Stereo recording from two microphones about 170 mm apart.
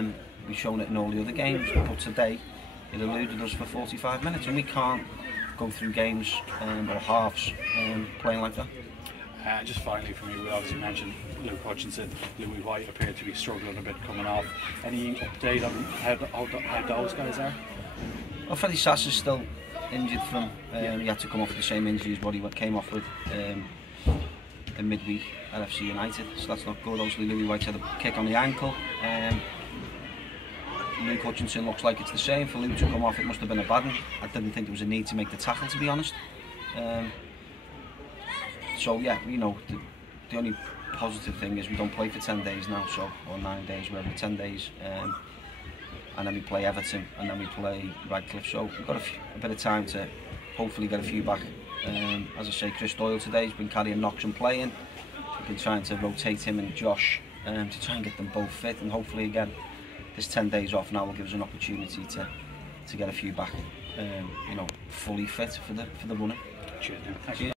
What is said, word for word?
and we've shown it in all the other games, but today it eluded us for forty-five minutes, and we can't go through games um, or halves um, playing like that. Uh, just finally for me, we obviously mentioned Luke Hutchinson, Louis White appeared to be struggling a bit coming off. Any update on how, how, how those guys are? Well, Freddie Sass is still injured from, um, yeah. he had to come off with the same injury as what he came off with um, in midweek at F C United, so that's not good. Obviously Louis White's had a kick on the ankle. Um, Luke Hutchinson looks like it's the same. For Luke to come off, it must have been a bad one. I didn't think there was a need to make the tackle, to be honest. Um, so yeah, you know, the, the only positive thing is we don't play for ten days now, so or nine days, whatever, ten days, um, and then we play Everton, and then we play Radcliffe. So we've got a, few, a bit of time to hopefully get a few back. Um, as I say, Chris Doyle today has been carrying knocks and playing. We've been trying to rotate him and Josh um, to try and get them both fit, and hopefully again this ten days off now will give us an opportunity to to get a few back, um, you know, fully fit for the for the running. Cheers. Thank you.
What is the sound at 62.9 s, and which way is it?
A man's voice, 20° left (ahead or behind).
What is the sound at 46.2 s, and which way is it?
A man's voice, 20° left (ahead or behind).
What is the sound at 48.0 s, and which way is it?
A man's voice, 20° left (ahead or behind).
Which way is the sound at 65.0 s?
20° left (ahead or behind).